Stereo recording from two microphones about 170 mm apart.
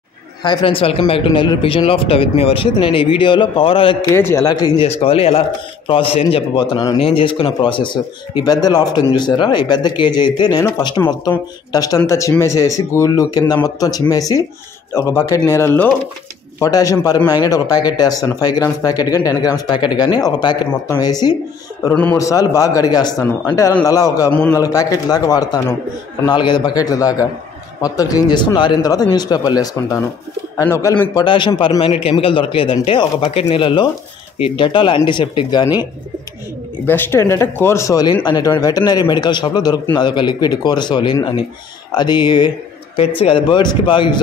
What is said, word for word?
Hi friends, welcome back to Nellore pigeon laughed with me Varshith. నేను ఈ వీడియోలో పవర్ ఆయిల్ కేజ్ ఎలా క్లీన్ చేసుకోవాలి, ఎలా ప్రాసెస్ అని చెప్పబోతున్నాను. నేను చేసుకున్న ప్రాసెస్, ఈ పెద్ద లాఫ్ట్ అని చూసారా, ఈ పెద్ద కేజ్ అయితే నేను ఫస్ట్ మొత్తం డస్ట్ అంతా చిమ్మేసేసి, గూళ్ళు కింద మొత్తం చిమ్మేసి ఒక బకెట్ నీళ్ళల్లో పొటాషియం పర్మాంగనేట్ ఒక ప్యాకెట్ వేస్తాను. ఫైవ్ గ్రామ్స్ ప్యాకెట్ కానీ టెన్ గ్రామ్స్ ప్యాకెట్ కానీ ఒక ప్యాకెట్ మొత్తం వేసి రెండు మూడు సార్లు బాగా కడిగేస్తాను. అంటే అలా ఒక మూడు నాలుగు ప్యాకెట్ల దాకా వాడతాను, ఒక నాలుగైదు బకెట్ల దాకా మొత్తం క్లీన్ చేసుకుని ఆరిన తర్వాత న్యూస్ పేపర్లు వేసుకుంటాను. అండ్ ఒకవేళ మీకు పొటాషియం పర్మాంగనేట్ కెమికల్ దొరకలేదంటే ఒక బకెట్ నీళ్ళల్లో ఈ డెటాల్ యాంటీసెప్టిక్ కానీ, బెస్ట్ ఏంటంటే కోర్సోలిన్ అనేటువంటి వెటర్నరీ మెడికల్ షాప్లో దొరుకుతుంది. అదొక లిక్విడ్ కోర్సోలిన్ అని. అది పెట్స్ అది బర్డ్స్కి బాగా యూజ్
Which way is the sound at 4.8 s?
35° left (ahead or behind).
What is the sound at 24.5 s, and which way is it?
Speech, 20° left (ahead or behind).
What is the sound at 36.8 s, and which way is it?
Speech, 15° left (ahead or behind).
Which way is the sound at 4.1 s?
15° left (ahead or behind).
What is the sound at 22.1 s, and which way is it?
Speech, 20° left (ahead or behind).